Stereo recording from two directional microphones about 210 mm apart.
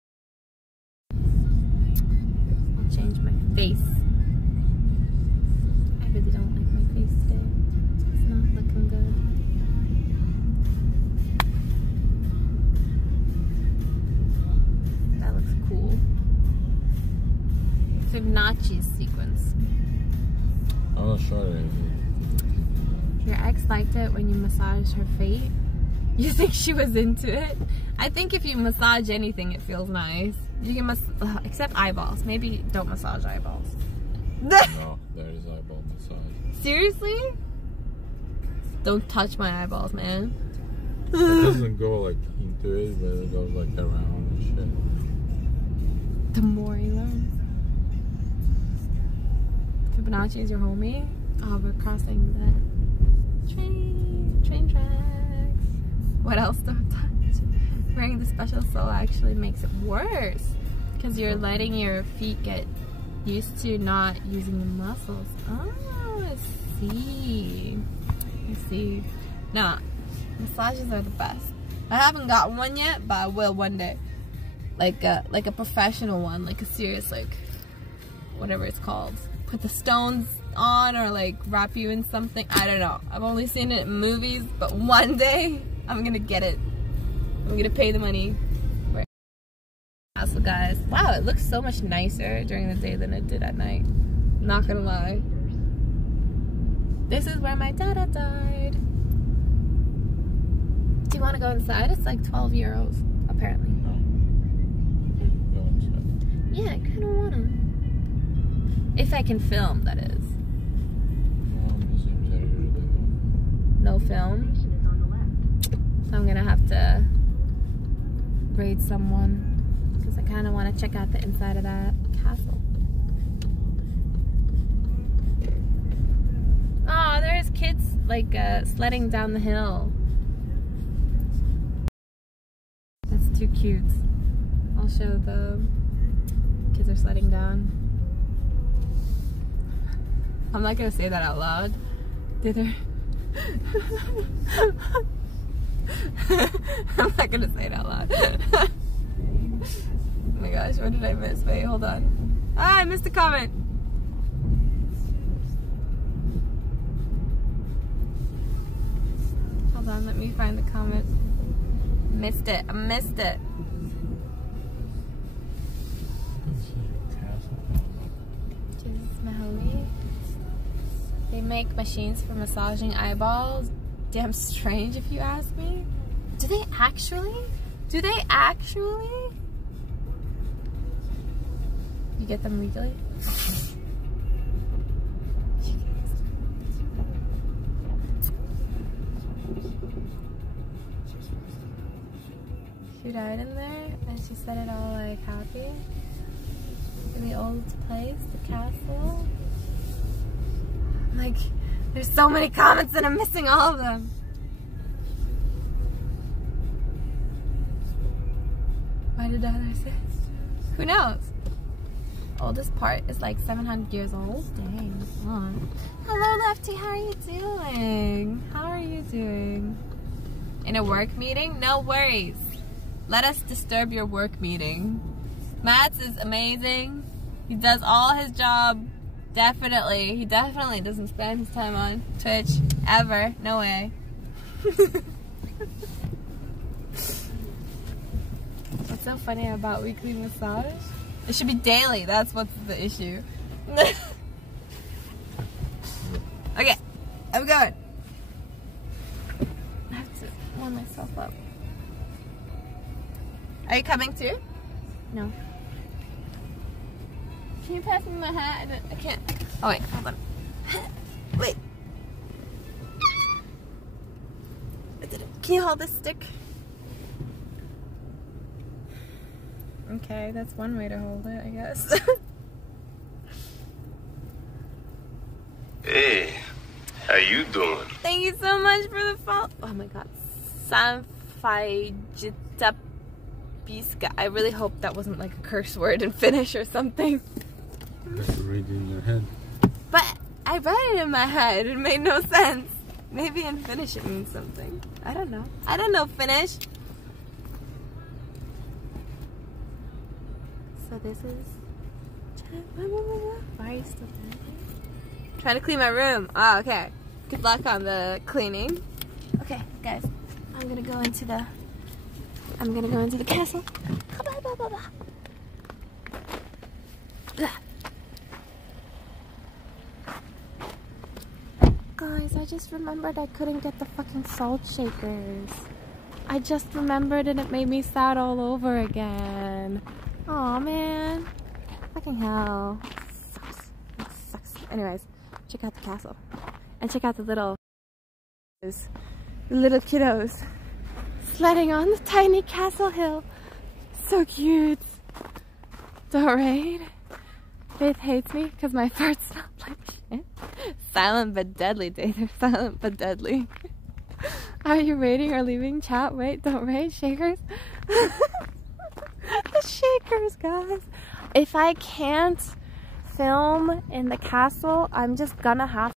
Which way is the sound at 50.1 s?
15° right (ahead or behind).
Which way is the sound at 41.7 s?
50° right (ahead or behind).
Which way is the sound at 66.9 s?
15° right (ahead or behind).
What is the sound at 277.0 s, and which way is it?
A woman's voice, 5° left (ahead or behind).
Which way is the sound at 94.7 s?
20° right (ahead or behind).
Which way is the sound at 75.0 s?
20° right (ahead or behind).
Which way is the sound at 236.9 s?
15° right (ahead or behind).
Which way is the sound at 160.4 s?
15° right (ahead or behind).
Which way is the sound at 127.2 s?
Centre (ahead or behind).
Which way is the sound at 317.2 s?
5° left (ahead or behind).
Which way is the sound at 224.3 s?
15° right (ahead or behind).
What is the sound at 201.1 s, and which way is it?
A woman's voice, 15° right (ahead or behind).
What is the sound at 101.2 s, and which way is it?
A woman's voice, 20° right (ahead or behind).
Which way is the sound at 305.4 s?
10° right (ahead or behind).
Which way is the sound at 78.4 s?
20° right (ahead or behind).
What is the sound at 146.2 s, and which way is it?
Speech, 15° right (ahead or behind).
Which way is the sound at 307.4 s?
25° right (ahead or behind).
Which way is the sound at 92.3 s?
5° right (ahead or behind).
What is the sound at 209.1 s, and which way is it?
A woman's voice, 20° right (ahead or behind).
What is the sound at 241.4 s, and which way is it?
Speech, 15° right (ahead or behind).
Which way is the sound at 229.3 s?
25° right (ahead or behind).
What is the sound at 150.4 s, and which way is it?
Speech, 20° right (ahead or behind).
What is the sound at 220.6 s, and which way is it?
Speech, 15° right (ahead or behind).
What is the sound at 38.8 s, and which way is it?
Speech, 20° right (ahead or behind).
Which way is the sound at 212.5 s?
20° right (ahead or behind).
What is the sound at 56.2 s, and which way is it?
A woman's voice, 15° right (ahead or behind).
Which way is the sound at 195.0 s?
20° right (ahead or behind).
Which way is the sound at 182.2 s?
15° right (ahead or behind).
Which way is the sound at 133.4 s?
10° right (ahead or behind).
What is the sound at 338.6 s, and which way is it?
A woman's voice, 10° right (ahead or behind).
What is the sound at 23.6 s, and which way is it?
A woman's voice, 15° right (ahead or behind).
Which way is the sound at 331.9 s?
15° right (ahead or behind).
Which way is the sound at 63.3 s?
20° right (ahead or behind).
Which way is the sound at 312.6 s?
15° right (ahead or behind).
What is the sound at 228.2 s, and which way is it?
A woman's voice, 20° right (ahead or behind).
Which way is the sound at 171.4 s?
25° right (ahead or behind).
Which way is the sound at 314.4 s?
5° left (ahead or behind).